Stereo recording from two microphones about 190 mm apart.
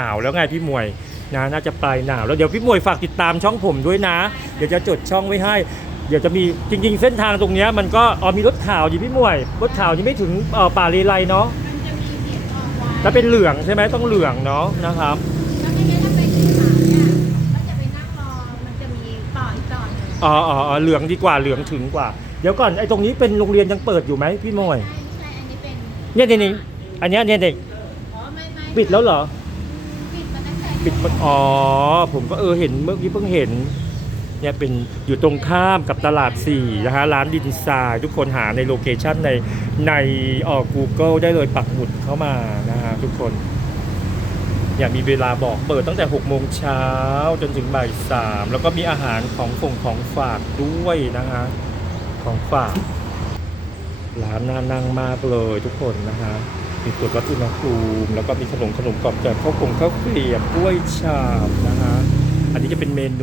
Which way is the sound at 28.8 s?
20° left (ahead or behind).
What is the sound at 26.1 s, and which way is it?
Speech, 5° left (ahead or behind).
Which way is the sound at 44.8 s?
5° right (ahead or behind).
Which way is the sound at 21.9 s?
15° right (ahead or behind).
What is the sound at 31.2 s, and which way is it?
Speech, centre (ahead or behind).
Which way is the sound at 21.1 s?
Centre (ahead or behind).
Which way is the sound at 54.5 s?
Centre (ahead or behind).